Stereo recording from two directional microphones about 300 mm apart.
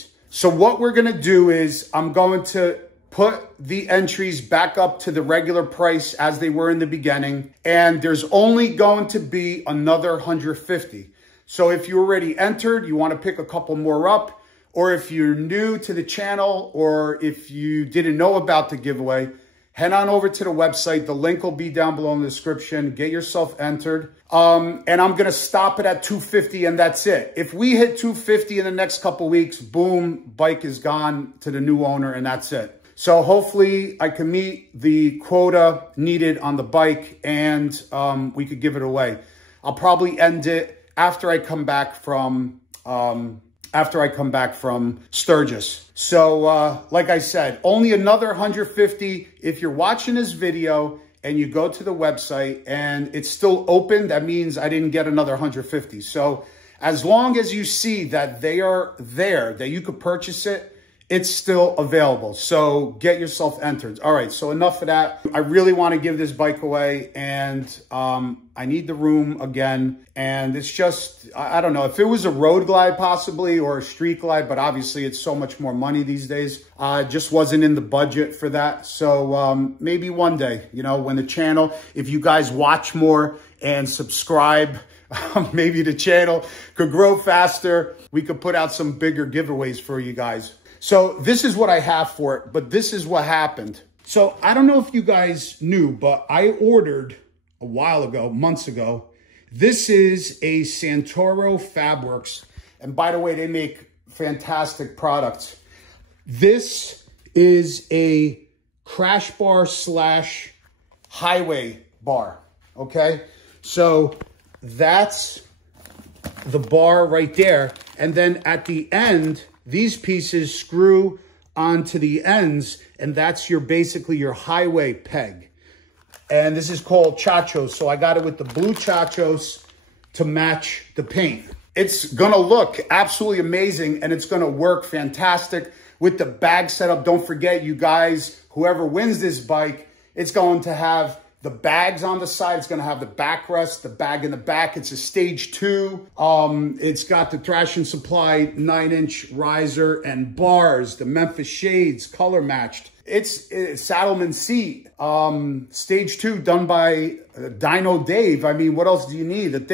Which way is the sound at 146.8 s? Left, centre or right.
Right.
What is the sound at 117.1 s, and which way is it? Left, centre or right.
Speech, centre.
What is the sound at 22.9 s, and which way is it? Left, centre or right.
Speech, centre.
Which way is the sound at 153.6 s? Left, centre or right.
Centre.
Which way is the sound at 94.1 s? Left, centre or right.
Right.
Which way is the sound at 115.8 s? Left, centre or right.
Centre.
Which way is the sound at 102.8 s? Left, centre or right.
Centre.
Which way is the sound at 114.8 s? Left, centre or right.
Centre.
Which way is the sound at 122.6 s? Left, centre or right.
Centre.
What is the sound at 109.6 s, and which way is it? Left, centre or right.
Speech, centre.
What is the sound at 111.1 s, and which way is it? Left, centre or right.
A man's voice, centre.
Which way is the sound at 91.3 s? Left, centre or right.
Centre.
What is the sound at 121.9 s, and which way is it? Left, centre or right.
Speech, right.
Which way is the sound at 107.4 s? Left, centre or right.
Centre.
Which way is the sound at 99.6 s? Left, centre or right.
Right.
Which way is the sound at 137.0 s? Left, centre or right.
Centre.